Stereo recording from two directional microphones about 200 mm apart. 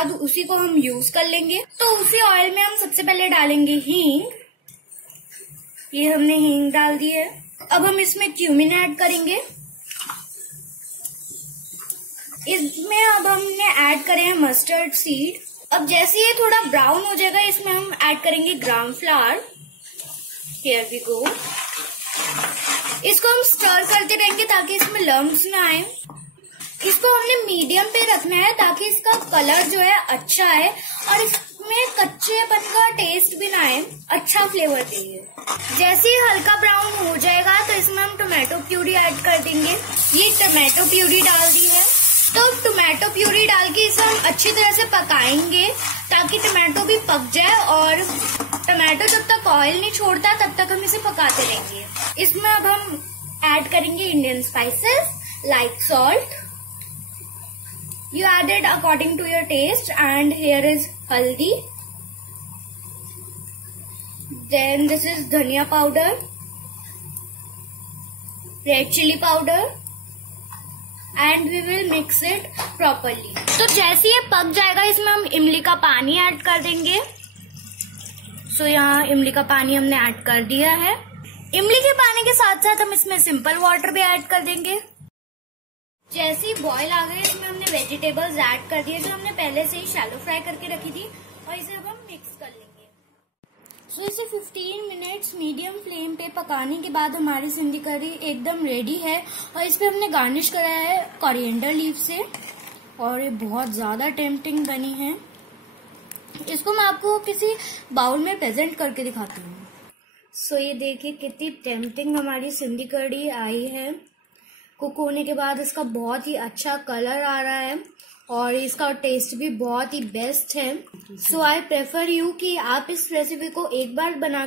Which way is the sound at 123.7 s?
10° right (ahead or behind).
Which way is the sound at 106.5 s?
20° right (ahead or behind).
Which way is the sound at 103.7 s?
30° right (ahead or behind).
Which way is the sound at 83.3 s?
35° right (ahead or behind).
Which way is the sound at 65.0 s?
40° right (ahead or behind).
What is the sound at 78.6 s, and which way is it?
A woman's voice, 30° right (ahead or behind).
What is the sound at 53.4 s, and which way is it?
A woman's voice, 40° right (ahead or behind).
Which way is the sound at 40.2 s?
35° right (ahead or behind).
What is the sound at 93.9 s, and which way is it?
A woman's voice, 25° right (ahead or behind).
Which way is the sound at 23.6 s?
40° right (ahead or behind).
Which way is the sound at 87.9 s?
35° right (ahead or behind).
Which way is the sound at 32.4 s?
35° right (ahead or behind).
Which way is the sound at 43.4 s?
40° right (ahead or behind).